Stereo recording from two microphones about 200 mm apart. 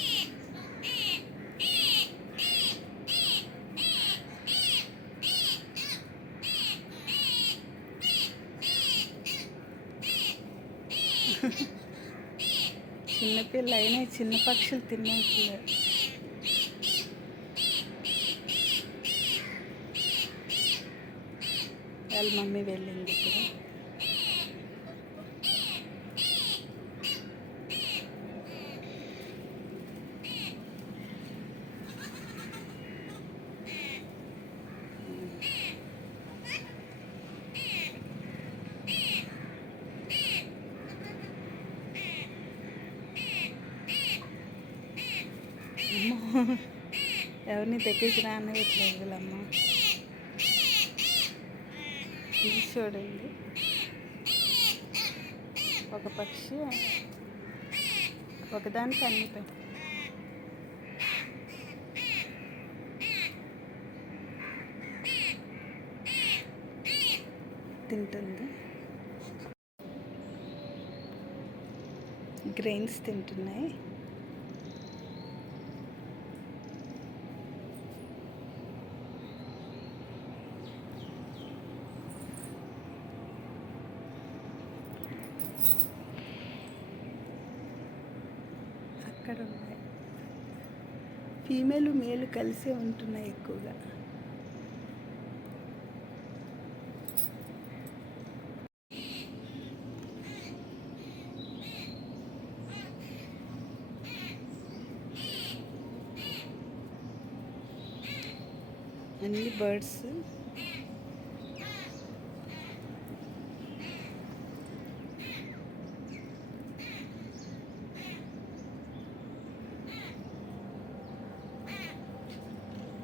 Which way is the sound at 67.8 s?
Centre (ahead or behind).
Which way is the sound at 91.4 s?
5° right (ahead or behind).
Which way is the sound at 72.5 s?
Centre (ahead or behind).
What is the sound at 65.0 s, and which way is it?
Crow, 20° right (ahead or behind).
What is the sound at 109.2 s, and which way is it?
A woman's voice, centre (ahead or behind).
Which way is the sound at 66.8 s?
20° right (ahead or behind).